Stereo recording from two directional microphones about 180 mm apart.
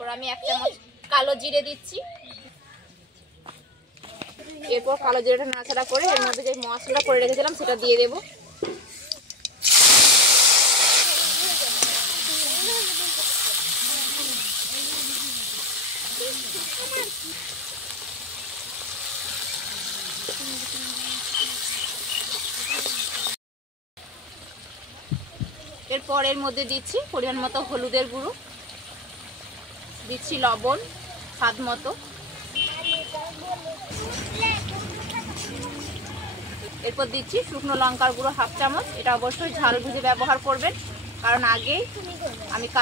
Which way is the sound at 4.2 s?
30° right (ahead or behind).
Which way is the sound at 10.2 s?
15° right (ahead or behind).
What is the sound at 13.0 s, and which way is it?
Hiss, 10° right (ahead or behind).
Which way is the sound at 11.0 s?
15° right (ahead or behind).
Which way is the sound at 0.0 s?
Centre (ahead or behind).